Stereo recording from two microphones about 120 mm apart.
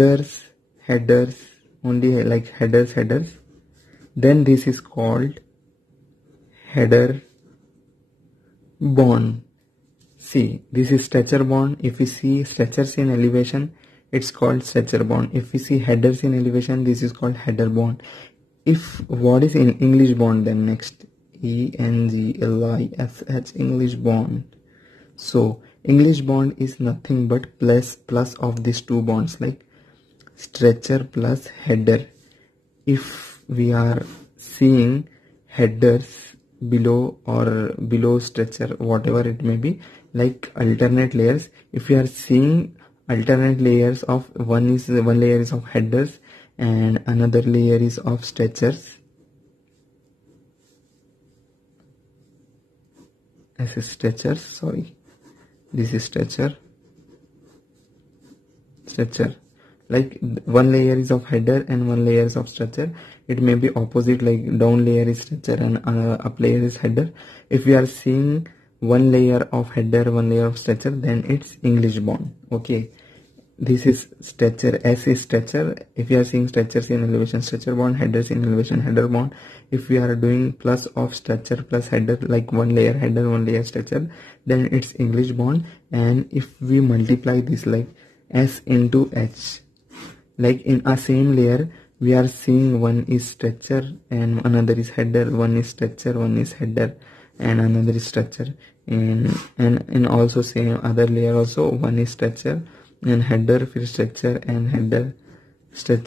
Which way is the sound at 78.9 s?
40° left (ahead or behind).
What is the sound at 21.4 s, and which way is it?
Speech, 25° left (ahead or behind).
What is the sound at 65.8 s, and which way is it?
Speech, 15° left (ahead or behind).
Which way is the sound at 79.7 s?
20° left (ahead or behind).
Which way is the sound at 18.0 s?
30° left (ahead or behind).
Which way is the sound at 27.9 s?
20° left (ahead or behind).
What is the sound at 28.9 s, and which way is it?
Speech, 45° left (ahead or behind).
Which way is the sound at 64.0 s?
20° left (ahead or behind).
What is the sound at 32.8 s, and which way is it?
A man's voice, 20° left (ahead or behind).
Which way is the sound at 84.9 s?
25° left (ahead or behind).